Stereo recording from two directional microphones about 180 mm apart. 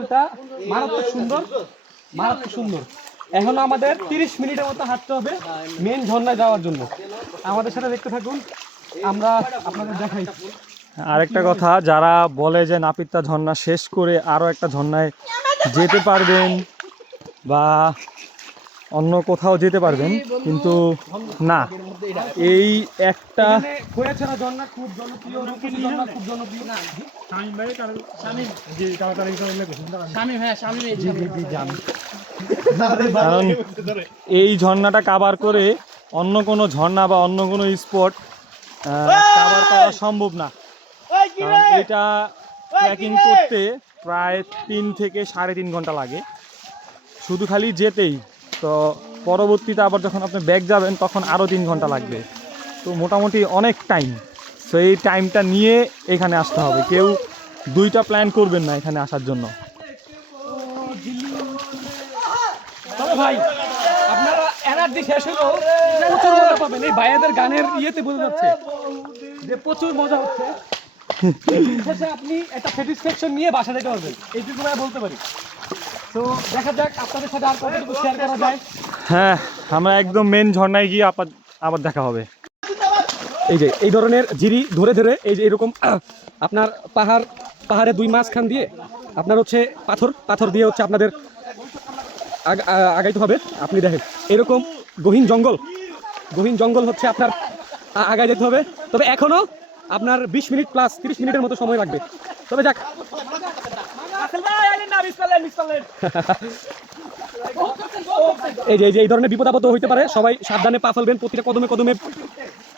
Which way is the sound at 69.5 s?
90° right.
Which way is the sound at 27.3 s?
90° right.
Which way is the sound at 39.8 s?
25° right (ahead or behind).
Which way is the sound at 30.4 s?
45° right (ahead or behind).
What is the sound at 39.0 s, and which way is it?
Speech, 25° left (ahead or behind).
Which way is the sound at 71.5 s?
25° right (ahead or behind).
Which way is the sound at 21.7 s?
30° right (ahead or behind).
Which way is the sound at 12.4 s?
20° right (ahead or behind).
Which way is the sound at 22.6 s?
20° right (ahead or behind).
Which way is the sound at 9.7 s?
30° right (ahead or behind).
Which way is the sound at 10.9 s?
25° right (ahead or behind).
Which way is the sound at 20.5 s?
25° right (ahead or behind).